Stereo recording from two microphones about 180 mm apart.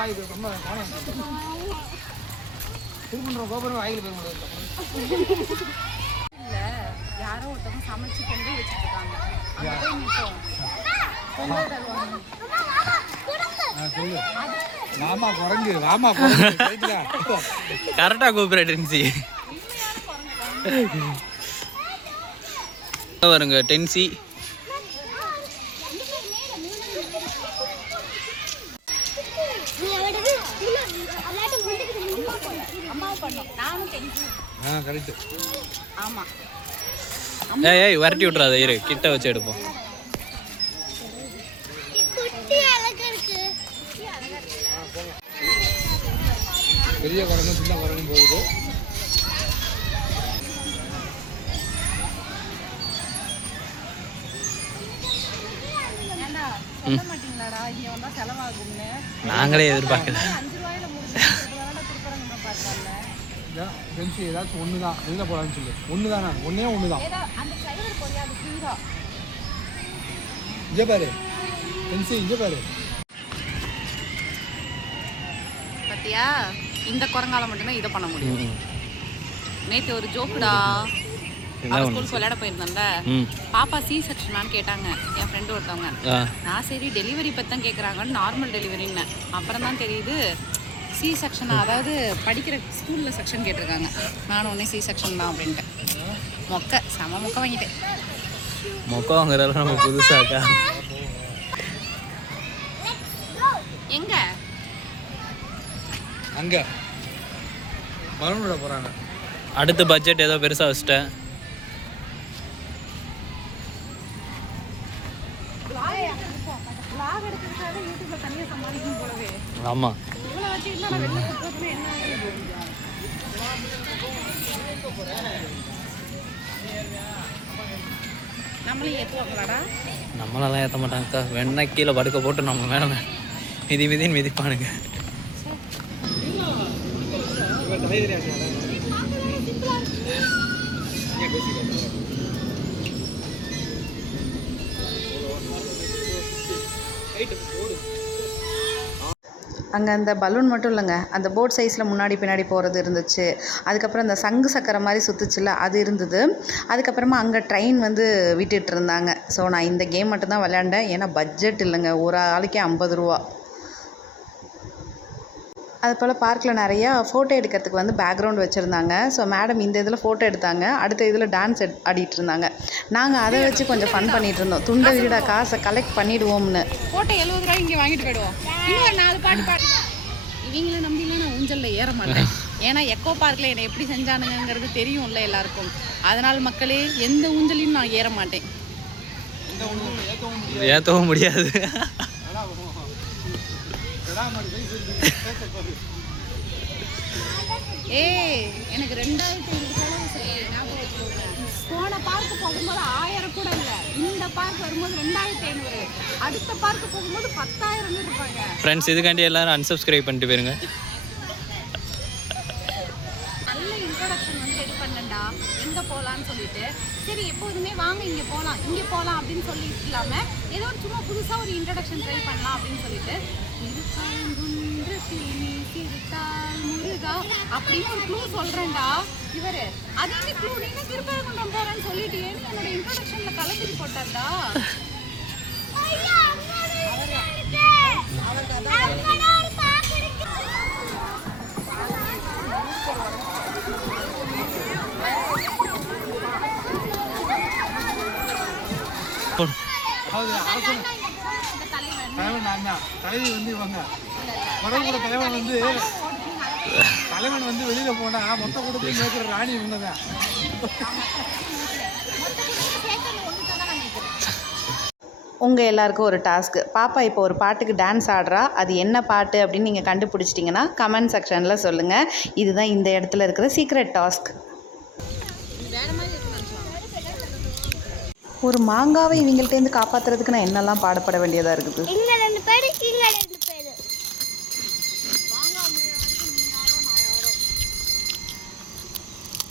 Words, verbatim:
இது ரொம்ப காணும் திருமணம் கோபுரம் வாயில் போய் முடியாது இல்லை யாரோ ஒருத்தவங்க சமைச்சு பொங்கல் வச்சுருக்காங்க அங்கே போய் நிற்போம் பொங்கல் தருவாங்க ராமா குரங்கு ராமா கரெக்டா கோபுரேட் டென்சி வருங்க டென்சி ஏய் வரட்டி விட்டுறாத இரு கிட்ட வச்சு எடுப்போம் பெரிய குரங்கு சின்ன குரங்கு போகுது நாங்களே எதிர்பார்க்கல ஏதாச்சும் ஒண்ணுதான் வெளியில போலான்னு சொல்லு ஒண்ணுதானா ஒன்னே ஒண்ணுதான் இங்க பாரு இங்க பாரு பாத்தியா இந்த குரங்கால மட்டும்தான் இதை பண்ண முடியும் நேற்று ஒரு ஜோக்குடா ஸ்கூலுக்கு விளையாட போயிருந்தேன்ல பாப்பா சி செக்ஷனான்னு கேட்டாங்க என் ஃப்ரெண்டு ஒருத்தவங்க நான் சரி டெலிவரி பற்றி தான் கேட்குறாங்கன்னு நார்மல் டெலிவரின்னு அப்புறம் தான் தெரியுது சி செக்ஷன் அதாவது படிக்கிற ஸ்கூலில் செக்ஷன் கேட்டிருக்காங்க நானும் ஒன்றே சி செக்ஷன் தான் அப்படின்ட்டு மொக்கை செம மொக்கை வாங்கிட்டேன் மொக்கை வாங்குறதெல்லாம் நம்ம புதுசாக்கா எங்க அங்க மறுபடியும் போறாங்க அடுத்த பட்ஜெட் ஏதோ பெருசா வச்சிட்டேன் ஆமா நம்மளெல்லாம் ஏற்ற மாட்டாங்கக்கா வெண்ணெய் கீழே படுக்க போட்டு நம்ம மேலே மிதி மிதின்னு மிதிப்பானுங்க அங்கே அந்த பலூன் மட்டும் இல்லைங்க அந்த போட் சைஸில் முன்னாடி பின்னாடி போகிறது இருந்துச்சு அதுக்கப்புறம் அந்த சங்கு சக்கரை மாதிரி சுற்றுச்சுல அது இருந்தது அதுக்கப்புறமா அங்கே ட்ரெயின் வந்து விட்டுட்டு இருந்தாங்க ஸோ நான் இந்த கேம் மட்டும்தான் விளையாண்டேன் ஏன்னா பட்ஜெட் இல்லைங்க ஒரு ஆளுக்கே ஐம்பது ரூபா அது போல் பார்க்கில் நிறையா ஃபோட்டோ எடுக்கிறதுக்கு வந்து பேக்ரவுண்ட் வச்சுருந்தாங்க ஸோ மேடம் இந்த இதில் ஃபோட்டோ எடுத்தாங்க அடுத்த இதில் டான்ஸ் எட் ஆடிட்டு இருந்தாங்க நாங்கள் அதை வச்சு கொஞ்சம் ஃபன் பண்ணிகிட்டு இருந்தோம் துண்டை வீடா காசை கலெக்ட் பண்ணிவிடுவோம்னு ஃபோட்டோ எழுபது ரூபாய் இங்கே வாங்கிட்டு போயிடுவோம் இன்னும் நாலு பாட்டு பாட்டு இவங்கள நம்பிலாம் நான் ஊஞ்சலில் ஏற மாட்டேன் ஏன்னா எக்கோ பார்க்கில் என்னை எப்படி செஞ்சானுங்கிறது தெரியும்ல எல்லாருக்கும் அதனால் மக்களே எந்த ஊஞ்சலையும் நான் ஏற மாட்டேன் ஏற்றவும் முடியாது ஏய் எனக்கு ரெண்டாயிரத்தி ஐநூறு போன பார்க்கு போகும்போது ஆயிரம் கூட இல்லை இந்த பார்க் வரும்போது ரெண்டாயிரத்தி ஐநூறு அடுத்த பார்க்கு போகும்போது பத்தாயிரம் இருப்பாங்க ஃப்ரெண்ட்ஸ் இதுக்காண்டி எல்லாரும் அன்சப்ஸ்கிரைப் பண்ணிட்டு போயிருங்க நல்ல இன்ட்ரோடக்ஷன் வந்து ரெடி பண்ணேன்டா எங்கே போகலான்னு சொல்லிட்டு சரி எப்போதுமே வாங்க இங்கே போகலாம் இங்கே போகலாம் அப்படின்னு சொல்லிட்டு இல்லாமல் ஏதோ ஒரு சும்மா புதுசாக ஒரு இன்ட்ரோடக்ஷன் ட்ரை பண்ணலாம் அப்படின்னு சொல்லிட்டு அப்படின்னு ஒரு க்ளூ சொல்றேன்டா இவரு அதே க்ளூ நீங்க திருப்பரங்குன்றம் போறேன்னு சொல்லிட்டு என்னோட இன்ட்ரோடக்ஷன்ல கலந்துட்டு போட்டார்டா தலைவி வந்து இவங்க வடகூட தலைவன் வந்து தலைவன் வந்து வெளியில போனா மொத்த கூட்டத்தையும் கேட்கிற ராணி இவங்கதான் உங்கள் எல்லாருக்கும் ஒரு டாஸ்க்கு பாப்பா இப்போ ஒரு பாட்டுக்கு டான்ஸ் ஆடுறா அது என்ன பாட்டு அப்படின்னு நீங்கள் கண்டுபிடிச்சிட்டிங்கன்னா கமெண்ட் செக்ஷனில் சொல்லுங்கள் இதுதான் இந்த இடத்துல இருக்கிற சீக்ரெட் டாஸ்க் ஒரு மாங்காவை இவங்கள்ட்டேருந்து காப்பாற்றுறதுக்கு நான் என்னெல்லாம் பாடப்பட வேண்டியதாக இருக்குது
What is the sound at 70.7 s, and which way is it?
Speech, 55° right (ahead or behind).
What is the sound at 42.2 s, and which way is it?
Children playing, 35° left (ahead or behind).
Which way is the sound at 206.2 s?
5° right (ahead or behind).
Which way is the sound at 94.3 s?
40° left (ahead or behind).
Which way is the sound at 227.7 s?
30° left (ahead or behind).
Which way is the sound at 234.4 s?
Centre (ahead or behind).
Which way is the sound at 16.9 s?
60° left (ahead or behind).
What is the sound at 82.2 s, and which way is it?
Speech, 30° left (ahead or behind).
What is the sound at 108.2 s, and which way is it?
Speech, 20° left (ahead or behind).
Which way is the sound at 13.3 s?
Centre (ahead or behind).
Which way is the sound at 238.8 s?
5° left (ahead or behind).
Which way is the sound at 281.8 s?
50° left (ahead or behind).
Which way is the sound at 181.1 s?
55° right (ahead or behind).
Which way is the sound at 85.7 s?
5° right (ahead or behind).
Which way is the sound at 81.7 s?
Centre (ahead or behind).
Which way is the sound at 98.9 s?
15° right (ahead or behind).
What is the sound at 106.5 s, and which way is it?
Speech, 50° left (ahead or behind).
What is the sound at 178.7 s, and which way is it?
Children playing, 60° left (ahead or behind).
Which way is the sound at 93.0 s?
75° left (ahead or behind).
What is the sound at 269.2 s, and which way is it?
Speech, 30° left (ahead or behind).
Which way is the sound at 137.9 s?
55° left (ahead or behind).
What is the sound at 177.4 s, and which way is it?
Speech, 45° left (ahead or behind).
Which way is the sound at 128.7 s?
35° right (ahead or behind).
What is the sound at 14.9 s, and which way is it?
Speech, 55° left (ahead or behind).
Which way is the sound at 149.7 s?
Centre (ahead or behind).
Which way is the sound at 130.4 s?
5° left (ahead or behind).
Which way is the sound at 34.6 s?
55° left (ahead or behind).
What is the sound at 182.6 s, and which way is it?
Speech, 40° right (ahead or behind).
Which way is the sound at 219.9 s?
Centre (ahead or behind).